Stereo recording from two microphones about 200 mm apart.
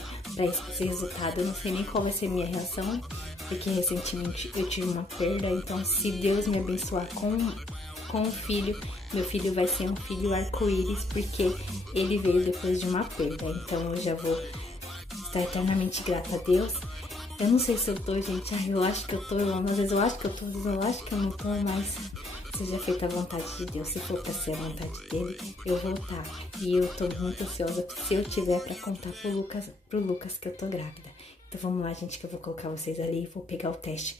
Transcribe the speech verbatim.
pra esse resultado. Eu não sei nem qual vai ser a minha reação, porque recentemente eu tive uma perda, então se Deus me abençoar com, com um filho, meu filho vai ser um filho arco-íris, porque ele veio depois de uma perda, então eu já vou estar eternamente grata a Deus. Eu não sei se eu tô, gente, ai, eu acho que eu tô, às vezes eu acho que eu tô, às vezes eu acho que eu não tô, mas seja feita a vontade de Deus. Se for pra ser a vontade dele, eu vou estar. E eu tô muito ansiosa se eu tiver pra contar pro Lucas, pro Lucas que eu tô grávida. Então vamos lá, gente, que eu vou colocar vocês ali e vou pegar o teste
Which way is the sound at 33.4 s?
35° left (ahead or behind).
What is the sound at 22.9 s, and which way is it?
Speech, centre (ahead or behind).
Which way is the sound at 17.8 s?
30° left (ahead or behind).